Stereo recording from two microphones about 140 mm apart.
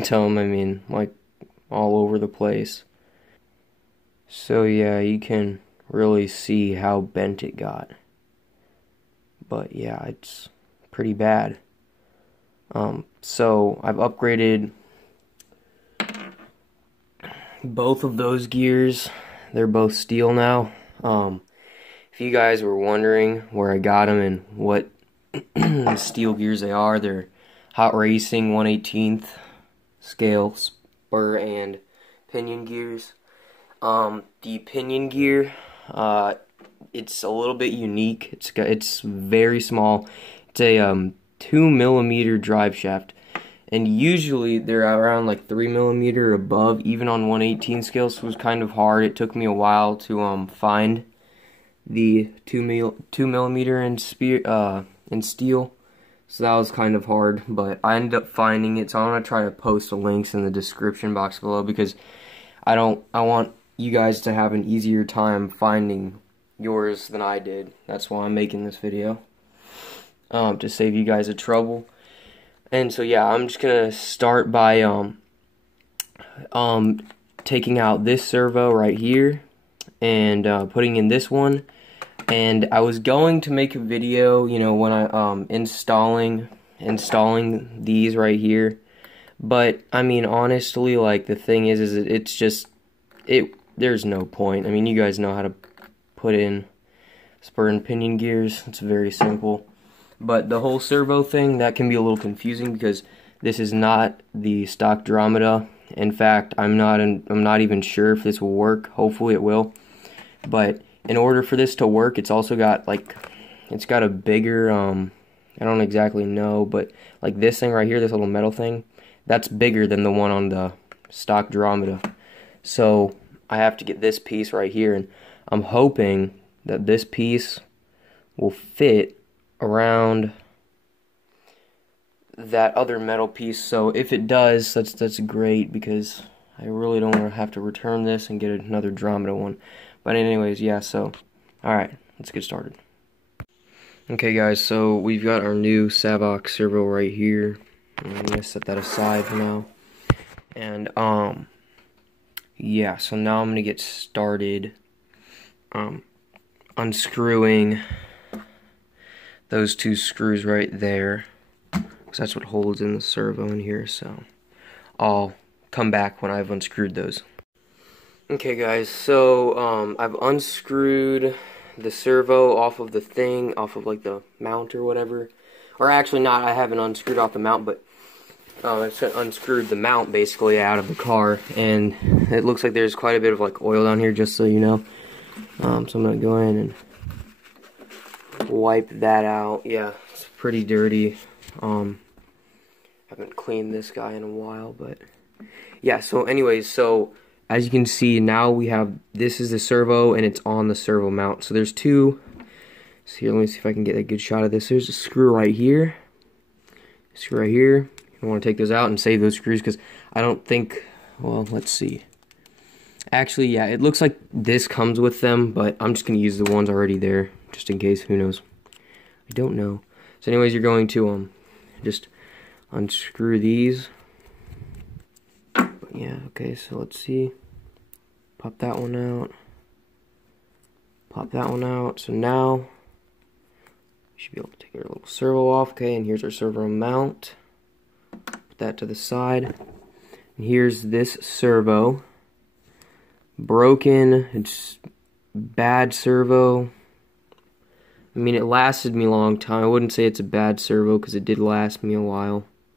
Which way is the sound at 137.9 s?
15° left (ahead or behind).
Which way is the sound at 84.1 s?
30° right (ahead or behind).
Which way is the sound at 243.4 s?
10° right (ahead or behind).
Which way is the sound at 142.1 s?
Centre (ahead or behind).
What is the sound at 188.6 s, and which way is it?
Speech, 25° right (ahead or behind).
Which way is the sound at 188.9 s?
10° right (ahead or behind).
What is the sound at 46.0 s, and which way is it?
Speech, 50° right (ahead or behind).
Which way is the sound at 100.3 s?
5° right (ahead or behind).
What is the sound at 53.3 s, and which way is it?
Speech, 5° right (ahead or behind).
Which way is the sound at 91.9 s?
Centre (ahead or behind).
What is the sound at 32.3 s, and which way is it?
Speech, 25° right (ahead or behind).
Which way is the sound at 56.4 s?
55° right (ahead or behind).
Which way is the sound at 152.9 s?
45° right (ahead or behind).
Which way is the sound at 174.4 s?
30° right (ahead or behind).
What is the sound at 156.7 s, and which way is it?
Speech, 20° right (ahead or behind).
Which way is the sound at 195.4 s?
15° right (ahead or behind).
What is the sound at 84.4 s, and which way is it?
Speech, 50° right (ahead or behind).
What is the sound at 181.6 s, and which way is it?
Speech, 40° right (ahead or behind).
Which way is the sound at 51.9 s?
85° right.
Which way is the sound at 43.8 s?
Centre (ahead or behind).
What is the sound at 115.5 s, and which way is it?
Speech, 5° left (ahead or behind).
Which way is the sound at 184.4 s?
35° right (ahead or behind).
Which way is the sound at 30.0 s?
30° right (ahead or behind).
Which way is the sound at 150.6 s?
5° right (ahead or behind).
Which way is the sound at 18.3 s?
5° left (ahead or behind).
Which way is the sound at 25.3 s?
15° left (ahead or behind).